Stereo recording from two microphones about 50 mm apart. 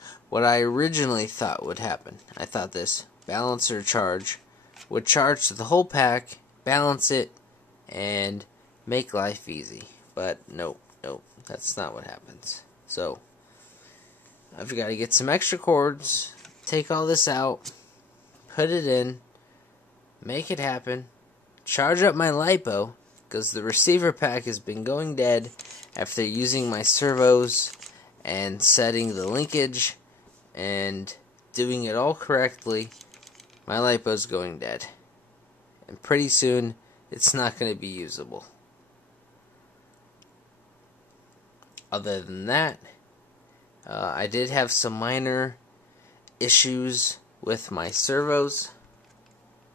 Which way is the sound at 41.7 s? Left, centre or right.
Left.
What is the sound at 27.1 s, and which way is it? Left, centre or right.
Speech, left.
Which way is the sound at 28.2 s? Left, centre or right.
Left.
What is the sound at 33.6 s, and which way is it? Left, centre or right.
Speech, left.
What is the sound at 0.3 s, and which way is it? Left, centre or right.
Speech, left.